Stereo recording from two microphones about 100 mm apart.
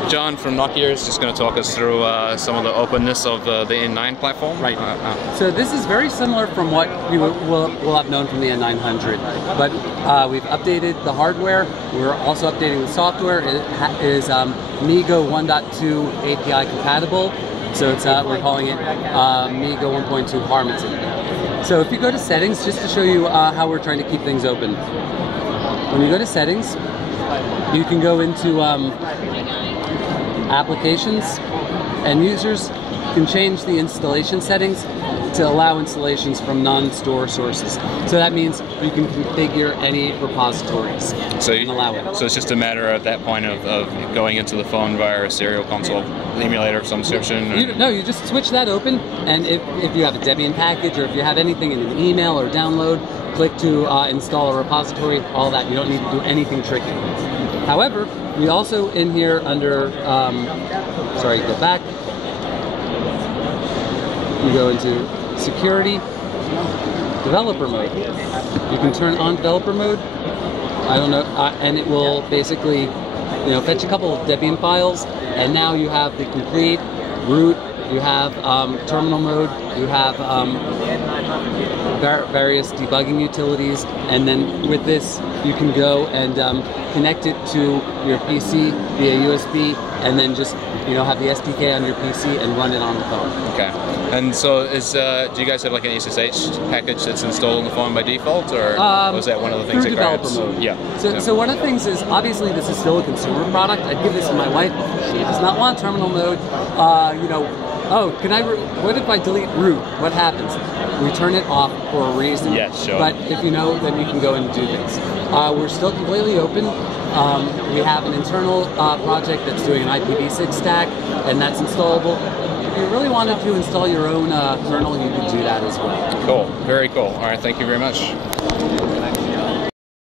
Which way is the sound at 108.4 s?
30° left (ahead or behind).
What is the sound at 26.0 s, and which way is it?
Speech, 40° left (ahead or behind).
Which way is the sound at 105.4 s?
30° left (ahead or behind).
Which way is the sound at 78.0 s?
50° left (ahead or behind).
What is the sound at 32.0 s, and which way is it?
Speech, 40° left (ahead or behind).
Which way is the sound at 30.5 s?
40° left (ahead or behind).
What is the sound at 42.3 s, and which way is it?
Speech, 25° left (ahead or behind).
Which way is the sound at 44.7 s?
35° left (ahead or behind).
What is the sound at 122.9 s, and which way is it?
Speech, 25° left (ahead or behind).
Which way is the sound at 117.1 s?
35° left (ahead or behind).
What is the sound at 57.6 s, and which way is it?
Speech, 40° left (ahead or behind).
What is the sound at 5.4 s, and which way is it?
Speech, 30° left (ahead or behind).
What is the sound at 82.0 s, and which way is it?
Speech, 45° left (ahead or behind).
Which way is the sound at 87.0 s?
45° left (ahead or behind).